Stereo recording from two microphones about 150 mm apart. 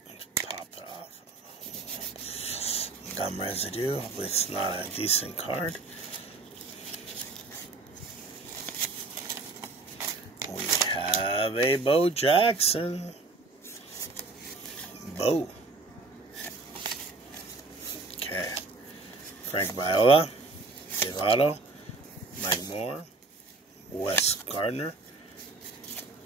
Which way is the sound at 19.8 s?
35° left (ahead or behind).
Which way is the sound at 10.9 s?
35° left (ahead or behind).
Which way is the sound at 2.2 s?
45° left (ahead or behind).